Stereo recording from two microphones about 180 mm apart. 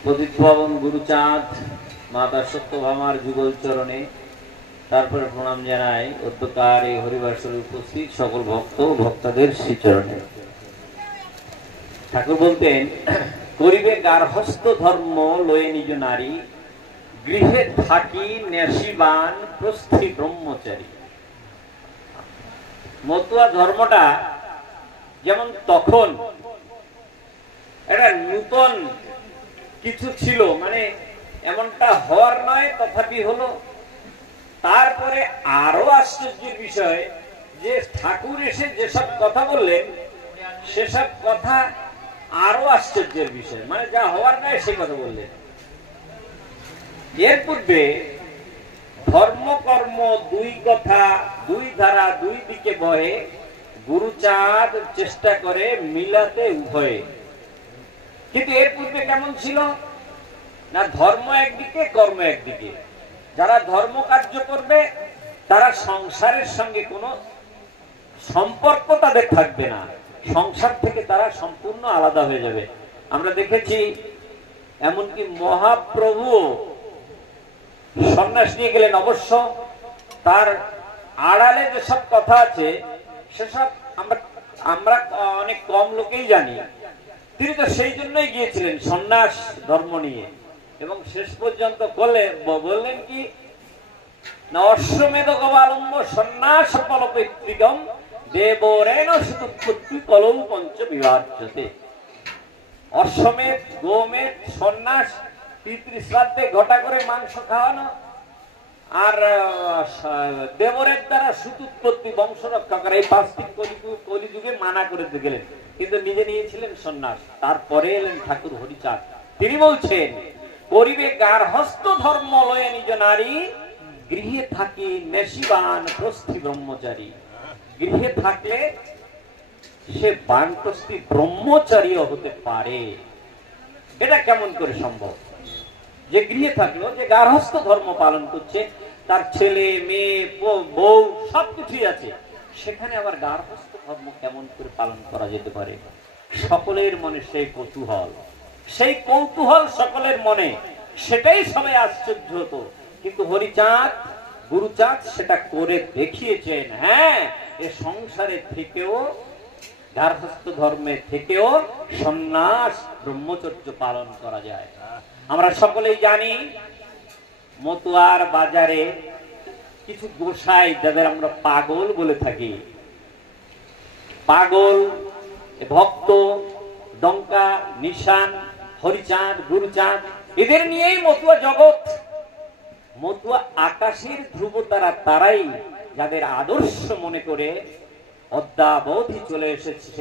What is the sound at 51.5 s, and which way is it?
A man's voice, 30° left (ahead or behind).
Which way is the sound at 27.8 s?
30° left (ahead or behind).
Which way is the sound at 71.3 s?
30° left (ahead or behind).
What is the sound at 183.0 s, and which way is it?
A man's voice, 30° left (ahead or behind).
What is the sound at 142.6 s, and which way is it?
A man's voice, 30° left (ahead or behind).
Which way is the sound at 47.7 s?
30° left (ahead or behind).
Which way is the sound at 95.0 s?
30° left (ahead or behind).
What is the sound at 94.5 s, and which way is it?
A man's voice, 30° left (ahead or behind).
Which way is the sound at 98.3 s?
30° left (ahead or behind).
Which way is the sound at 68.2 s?
30° left (ahead or behind).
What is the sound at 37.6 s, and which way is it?
A man's voice, 25° left (ahead or behind).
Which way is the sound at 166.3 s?
30° left (ahead or behind).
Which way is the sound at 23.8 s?
30° left (ahead or behind).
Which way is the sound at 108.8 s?
30° left (ahead or behind).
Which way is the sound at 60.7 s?
30° left (ahead or behind).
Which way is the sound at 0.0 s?
25° left (ahead or behind).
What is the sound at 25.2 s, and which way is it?
A man's voice, 30° left (ahead or behind).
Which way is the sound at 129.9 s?
30° left (ahead or behind).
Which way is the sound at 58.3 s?
30° left (ahead or behind).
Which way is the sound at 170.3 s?
30° left (ahead or behind).